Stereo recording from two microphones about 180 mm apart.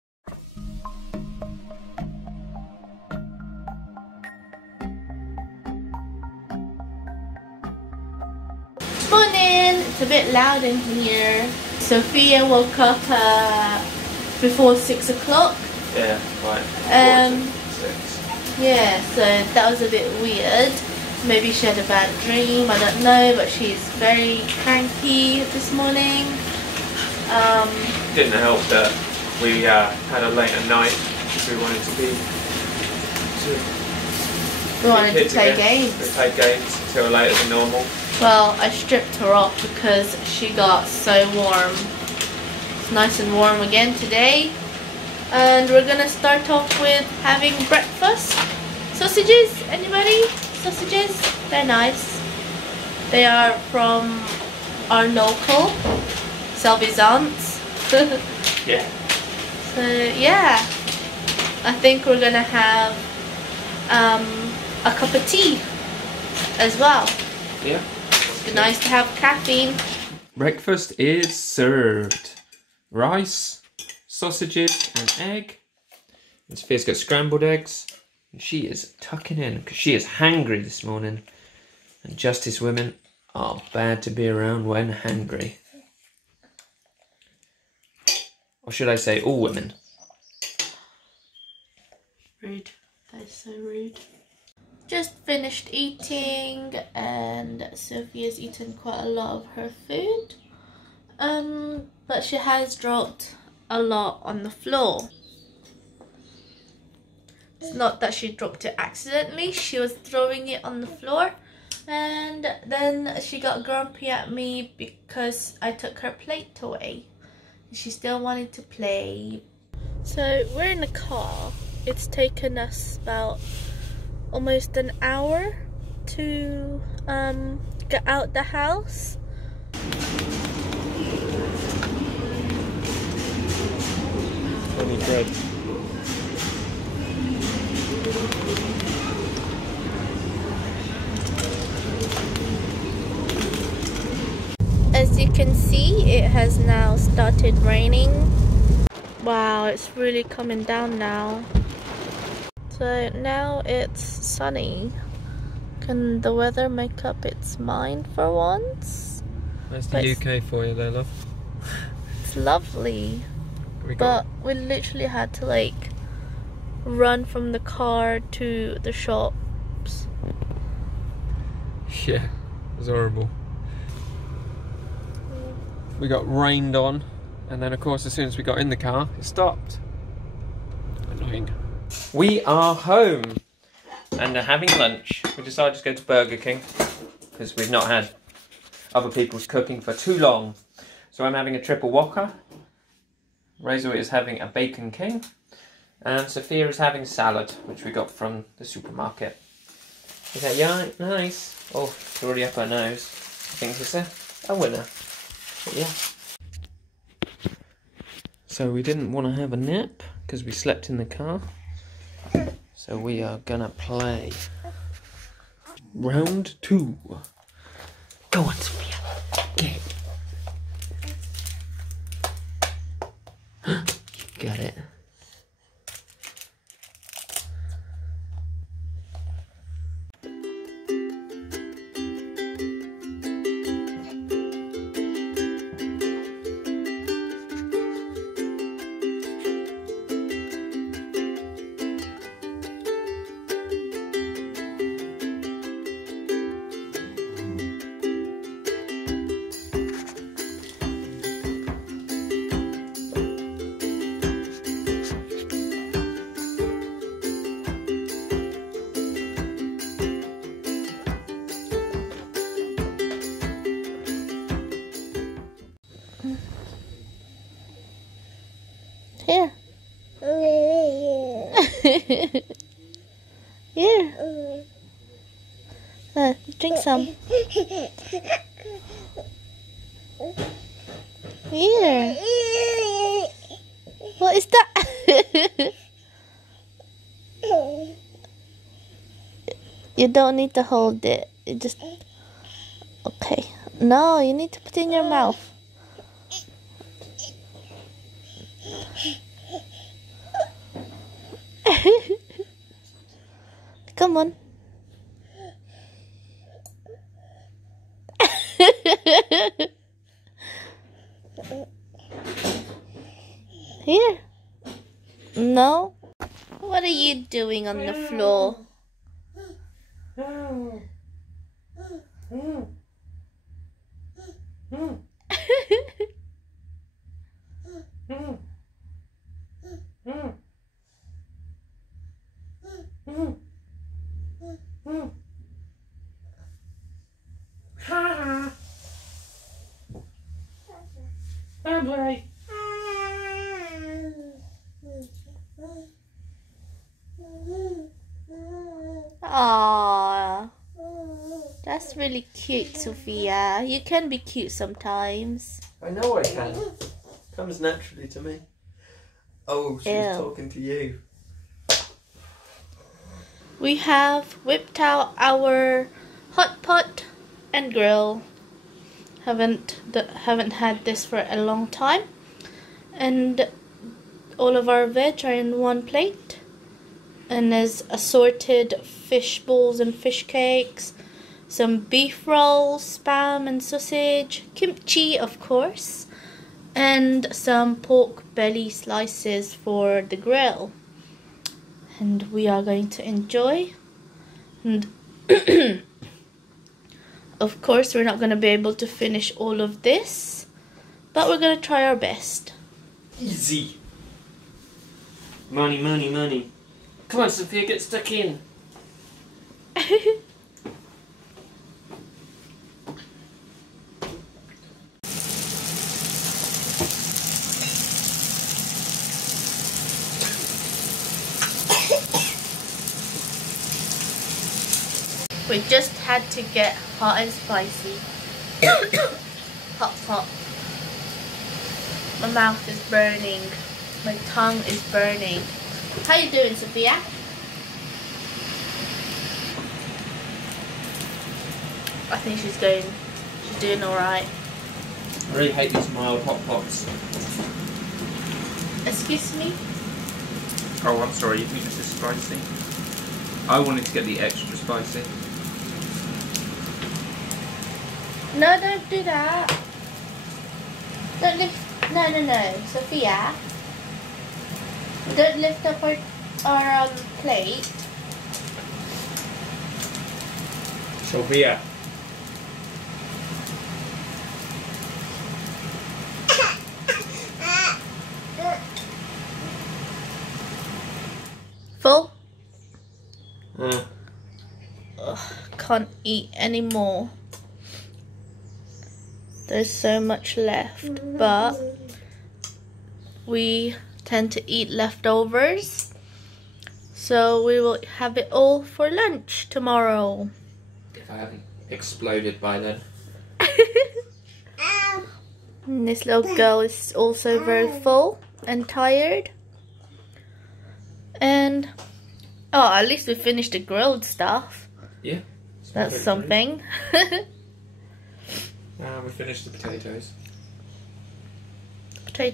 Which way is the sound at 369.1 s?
5° right (ahead or behind).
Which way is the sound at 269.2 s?
20° right (ahead or behind).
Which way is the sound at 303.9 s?
15° right (ahead or behind).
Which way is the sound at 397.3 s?
5° right (ahead or behind).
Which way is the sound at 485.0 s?
Centre (ahead or behind).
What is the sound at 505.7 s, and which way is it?
Speech, 15° right (ahead or behind).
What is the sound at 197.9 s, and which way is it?
Speech, 15° right (ahead or behind).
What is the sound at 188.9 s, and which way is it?
Speech, 20° right (ahead or behind).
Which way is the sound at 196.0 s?
15° right (ahead or behind).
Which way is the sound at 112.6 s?
15° left (ahead or behind).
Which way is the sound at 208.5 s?
5° right (ahead or behind).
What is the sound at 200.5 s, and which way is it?
Speech, 20° right (ahead or behind).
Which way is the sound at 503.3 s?
10° right (ahead or behind).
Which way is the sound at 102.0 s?
25° left (ahead or behind).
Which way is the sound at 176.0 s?
20° left (ahead or behind).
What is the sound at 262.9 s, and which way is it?
Music, centre (ahead or behind).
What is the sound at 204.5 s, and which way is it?
Speech, 10° right (ahead or behind).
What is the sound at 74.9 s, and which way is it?
Speech, centre (ahead or behind).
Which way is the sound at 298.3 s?
10° right (ahead or behind).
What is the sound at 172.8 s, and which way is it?
Speech, 70° left (ahead or behind).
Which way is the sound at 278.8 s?
15° right (ahead or behind).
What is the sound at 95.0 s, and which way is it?
A woman's voice, 15° left (ahead or behind).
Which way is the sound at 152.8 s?
Centre (ahead or behind).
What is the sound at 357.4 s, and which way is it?
Speech, 10° left (ahead or behind).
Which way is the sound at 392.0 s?
5° right (ahead or behind).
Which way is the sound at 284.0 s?
15° right (ahead or behind).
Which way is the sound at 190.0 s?
20° right (ahead or behind).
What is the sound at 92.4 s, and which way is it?
Speech, 10° right (ahead or behind).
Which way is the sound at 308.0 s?
10° right (ahead or behind).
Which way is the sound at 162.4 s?
5° right (ahead or behind).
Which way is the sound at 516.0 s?
10° right (ahead or behind).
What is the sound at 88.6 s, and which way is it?
Speech, centre (ahead or behind).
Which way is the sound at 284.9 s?
15° right (ahead or behind).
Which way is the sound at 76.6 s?
20° right (ahead or behind).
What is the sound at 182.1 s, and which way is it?
Speech, 15° right (ahead or behind).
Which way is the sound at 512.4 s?
10° right (ahead or behind).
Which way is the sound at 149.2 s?
5° right (ahead or behind).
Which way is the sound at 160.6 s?
70° left (ahead or behind).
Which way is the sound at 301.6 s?
15° right (ahead or behind).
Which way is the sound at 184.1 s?
Centre (ahead or behind).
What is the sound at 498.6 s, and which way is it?
Speech, 5° right (ahead or behind).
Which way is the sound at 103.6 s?
5° left (ahead or behind).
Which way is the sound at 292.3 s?
15° right (ahead or behind).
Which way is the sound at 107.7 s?
Centre (ahead or behind).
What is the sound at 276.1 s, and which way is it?
Babbling, 15° right (ahead or behind).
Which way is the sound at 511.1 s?
Centre (ahead or behind).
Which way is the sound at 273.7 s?
15° right (ahead or behind).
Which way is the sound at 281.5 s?
15° right (ahead or behind).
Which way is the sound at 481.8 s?
15° right (ahead or behind).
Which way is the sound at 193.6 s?
10° right (ahead or behind).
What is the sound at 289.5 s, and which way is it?
Speech, 15° right (ahead or behind).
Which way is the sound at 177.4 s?
5° left (ahead or behind).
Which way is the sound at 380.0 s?
Centre (ahead or behind).